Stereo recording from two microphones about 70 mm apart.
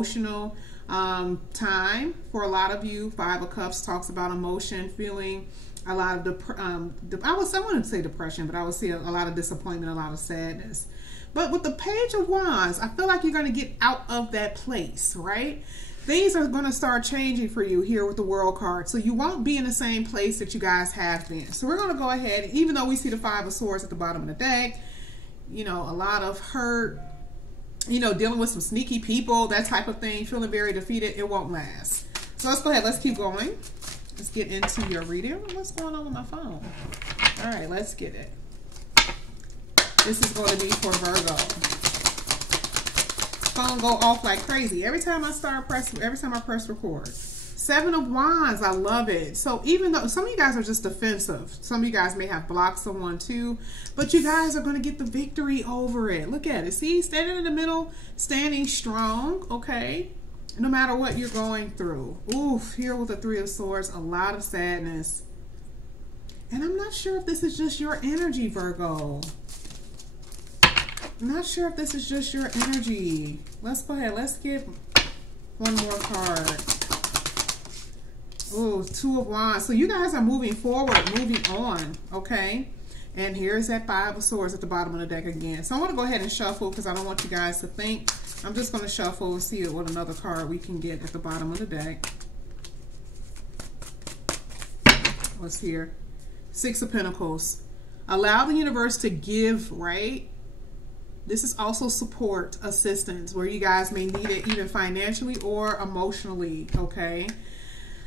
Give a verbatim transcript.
emotional um, time for a lot of you. Five of Cups talks about emotion, feeling a lot of dep um, de I was I wouldn't say depression, but I would see a, a lot of disappointment, a lot of sadness. But with the Page of Wands, I feel like you're going to get out of that place, right? Things are going to start changing for you here with the World card. So you won't be in the same place that you guys have been. So we're going to go ahead, even though we see the Five of Swords at the bottom of the deck, you know, a lot of hurt, you know, dealing with some sneaky people, that type of thing, feeling very defeated, it won't last. So let's go ahead, let's keep going. Let's get into your reading. What's going on with my phone? All right, let's get it. This is going to be for Virgo. Phone go off like crazy every time I start press every time I press record. Seven of Wands, I love it. So even though some of you guys are just defensive, some of you guys may have blocked someone too, but you guys are going to get the victory over it. Look at it. See, standing in the middle, standing strong, okay? No matter what you're going through. Oof, here with the Three of Swords, a lot of sadness. And I'm not sure if this is just your energy, Virgo. I'm not sure if this is just your energy. Let's go ahead. Let's get one more card. Oh, Two of Wands. So you guys are moving forward, moving on, okay? And here's that Five of Swords at the bottom of the deck again. So I want to go ahead and shuffle because I don't want you guys to think. I'm just going to shuffle and see what another card we can get at the bottom of the deck. What's here? Six of Pentacles. Allow the universe to give, right? This is also support, assistance, where you guys may need it even financially or emotionally, okay?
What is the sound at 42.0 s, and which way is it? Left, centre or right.
Typewriter, right.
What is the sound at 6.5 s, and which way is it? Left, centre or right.
A woman's voice, right.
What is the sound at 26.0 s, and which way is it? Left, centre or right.
Speech, right.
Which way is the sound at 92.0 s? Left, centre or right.
Right.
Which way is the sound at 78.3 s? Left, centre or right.
Right.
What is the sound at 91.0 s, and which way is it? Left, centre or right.
Speech, right.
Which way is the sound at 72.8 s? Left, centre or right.
Right.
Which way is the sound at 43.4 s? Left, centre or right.
Right.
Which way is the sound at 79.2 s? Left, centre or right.
Right.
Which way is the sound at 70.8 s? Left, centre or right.
Right.